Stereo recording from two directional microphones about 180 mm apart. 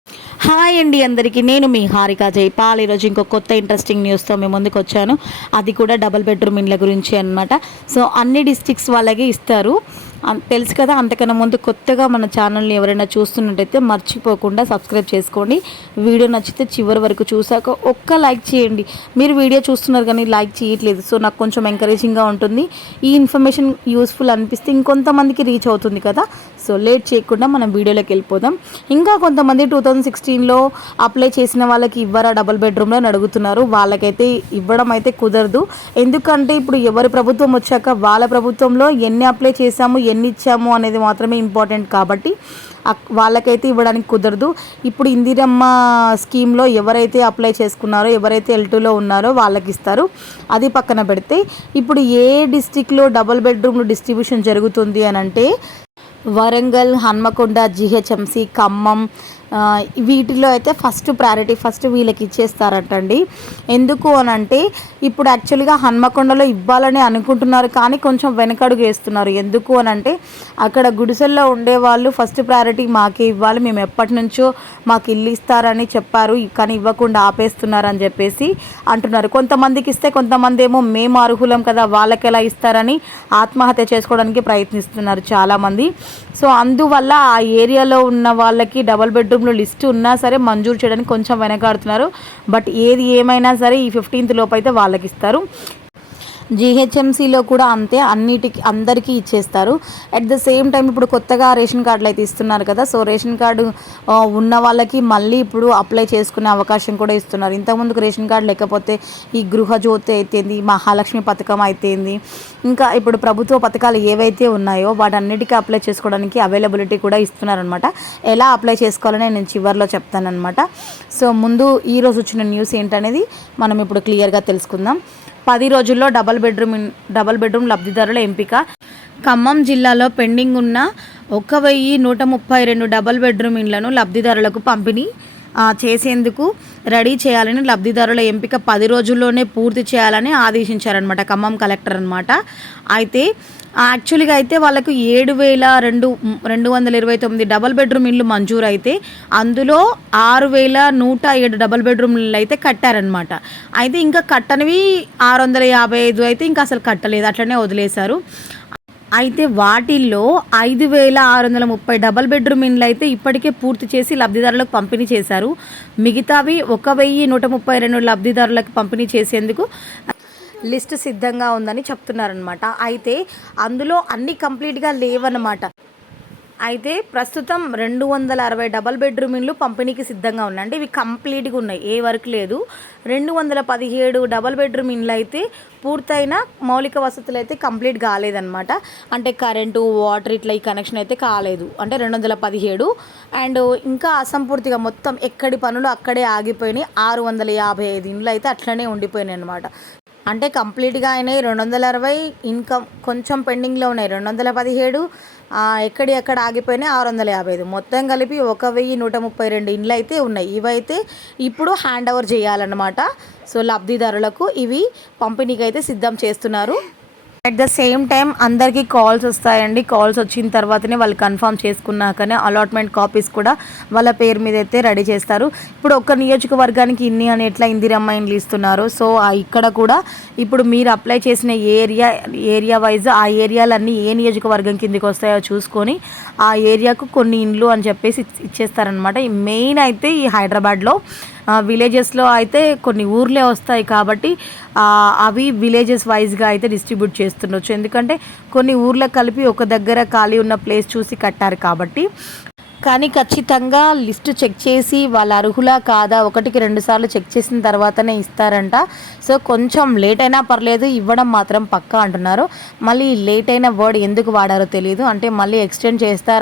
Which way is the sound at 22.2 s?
15° left (ahead or behind).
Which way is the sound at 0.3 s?
50° left (ahead or behind).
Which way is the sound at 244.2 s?
10° left (ahead or behind).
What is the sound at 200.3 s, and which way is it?
A woman's voice, 20° left (ahead or behind).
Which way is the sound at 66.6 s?
15° left (ahead or behind).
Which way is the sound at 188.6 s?
25° left (ahead or behind).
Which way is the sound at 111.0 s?
15° left (ahead or behind).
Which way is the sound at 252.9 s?
35° left (ahead or behind).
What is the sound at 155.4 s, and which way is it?
A woman's voice, 5° left (ahead or behind).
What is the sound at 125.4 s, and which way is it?
Speech, 10° left (ahead or behind).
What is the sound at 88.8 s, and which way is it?
A woman's voice, 10° left (ahead or behind).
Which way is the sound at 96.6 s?
25° left (ahead or behind).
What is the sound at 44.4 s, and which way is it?
Speech, 15° left (ahead or behind).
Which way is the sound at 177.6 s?
5° left (ahead or behind).